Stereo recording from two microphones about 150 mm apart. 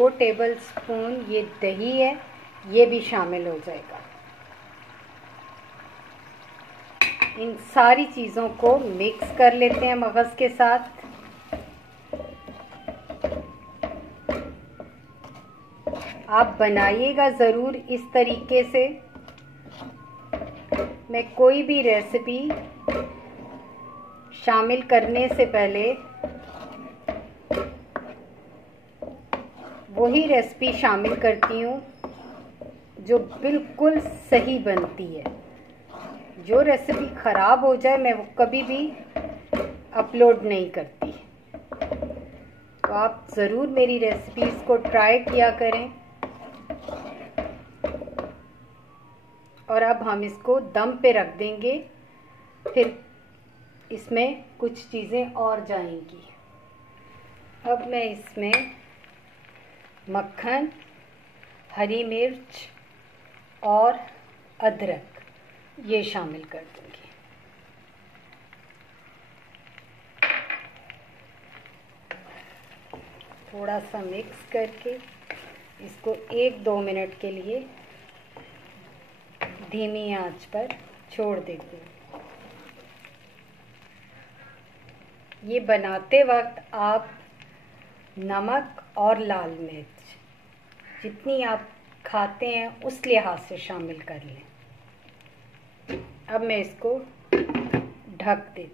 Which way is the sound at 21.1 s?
15° right (ahead or behind).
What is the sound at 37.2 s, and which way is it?
Speech, 20° right (ahead or behind).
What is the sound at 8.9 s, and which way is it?
A woman's voice, 15° right (ahead or behind).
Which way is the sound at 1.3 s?
15° right (ahead or behind).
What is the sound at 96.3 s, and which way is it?
A woman's voice, 10° right (ahead or behind).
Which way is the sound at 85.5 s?
5° right (ahead or behind).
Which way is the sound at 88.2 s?
5° right (ahead or behind).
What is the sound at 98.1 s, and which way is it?
A woman's voice, 10° right (ahead or behind).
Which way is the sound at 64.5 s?
10° right (ahead or behind).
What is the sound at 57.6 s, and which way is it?
Speech, 10° right (ahead or behind).